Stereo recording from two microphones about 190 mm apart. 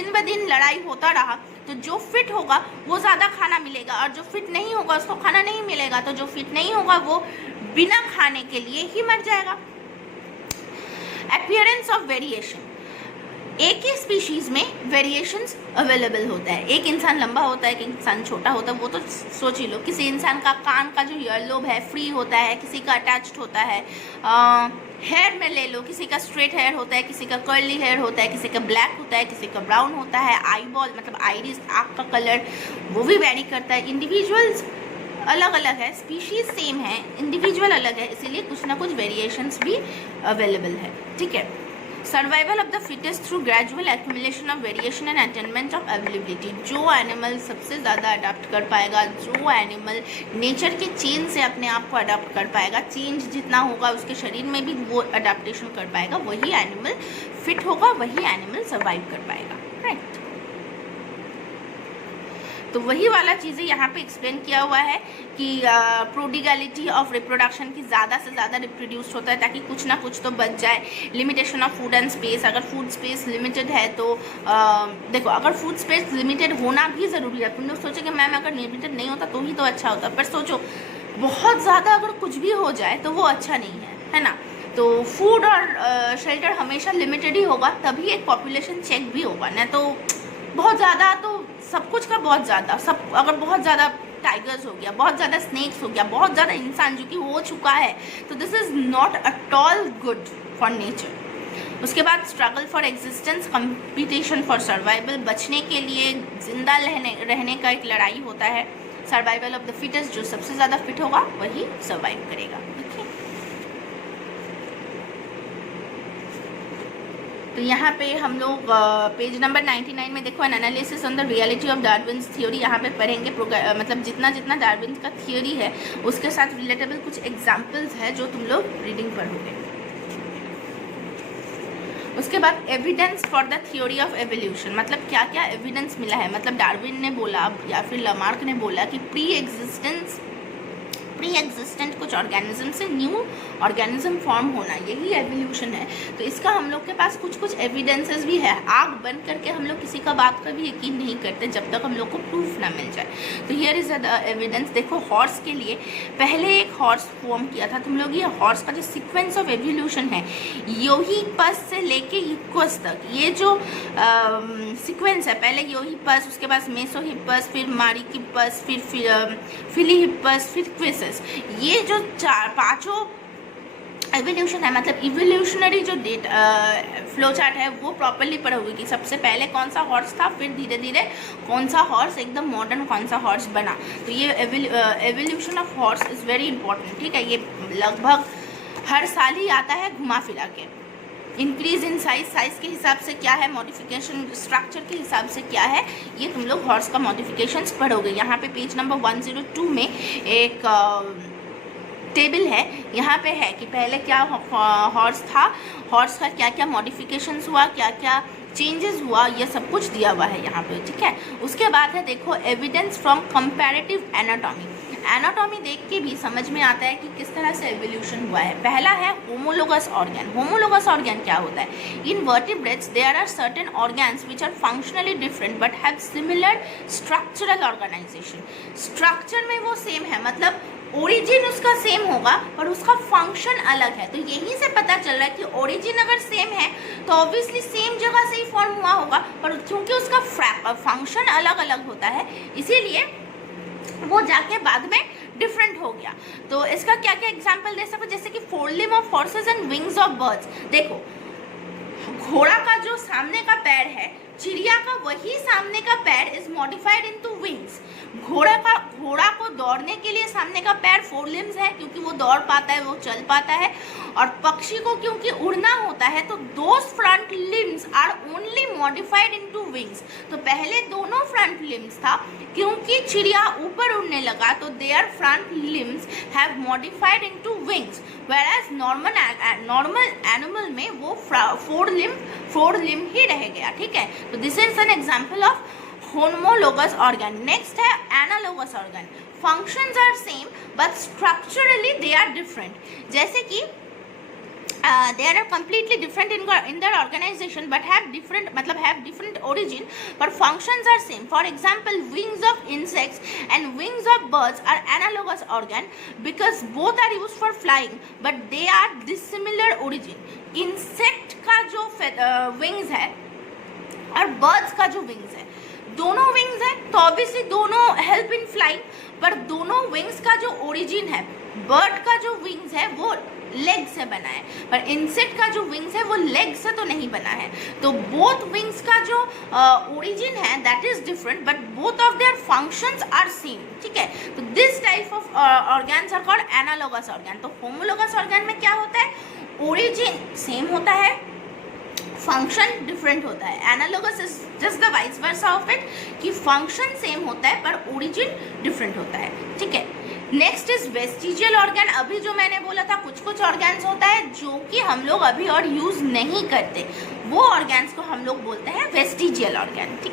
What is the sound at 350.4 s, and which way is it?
A woman's voice, centre (ahead or behind).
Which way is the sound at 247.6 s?
Centre (ahead or behind).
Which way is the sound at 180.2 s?
Centre (ahead or behind).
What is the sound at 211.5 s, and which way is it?
A woman's voice, centre (ahead or behind).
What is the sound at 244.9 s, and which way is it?
A woman's voice, centre (ahead or behind).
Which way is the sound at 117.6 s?
Centre (ahead or behind).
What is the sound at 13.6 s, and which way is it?
A woman's voice, centre (ahead or behind).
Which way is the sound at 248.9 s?
Centre (ahead or behind).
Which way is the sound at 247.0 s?
Centre (ahead or behind).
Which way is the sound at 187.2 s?
Centre (ahead or behind).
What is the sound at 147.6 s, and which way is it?
Speech, centre (ahead or behind).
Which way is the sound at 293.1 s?
5° left (ahead or behind).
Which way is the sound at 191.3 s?
Centre (ahead or behind).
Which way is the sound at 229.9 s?
Centre (ahead or behind).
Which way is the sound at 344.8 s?
Centre (ahead or behind).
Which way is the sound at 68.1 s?
Centre (ahead or behind).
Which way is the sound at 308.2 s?
5° left (ahead or behind).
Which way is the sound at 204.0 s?
Centre (ahead or behind).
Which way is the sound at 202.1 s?
Centre (ahead or behind).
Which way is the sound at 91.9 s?
Centre (ahead or behind).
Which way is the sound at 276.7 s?
Centre (ahead or behind).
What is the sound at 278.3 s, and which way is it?
A woman's voice, centre (ahead or behind).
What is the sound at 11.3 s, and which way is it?
A woman's voice, centre (ahead or behind).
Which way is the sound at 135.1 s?
Centre (ahead or behind).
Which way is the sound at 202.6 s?
Centre (ahead or behind).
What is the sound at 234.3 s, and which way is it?
A woman's voice, 25° left (ahead or behind).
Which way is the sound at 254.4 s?
Centre (ahead or behind).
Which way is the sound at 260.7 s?
Centre (ahead or behind).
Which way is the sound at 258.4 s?
Centre (ahead or behind).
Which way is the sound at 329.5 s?
Centre (ahead or behind).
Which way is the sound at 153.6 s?
30° left (ahead or behind).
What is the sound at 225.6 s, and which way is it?
A woman's voice, centre (ahead or behind).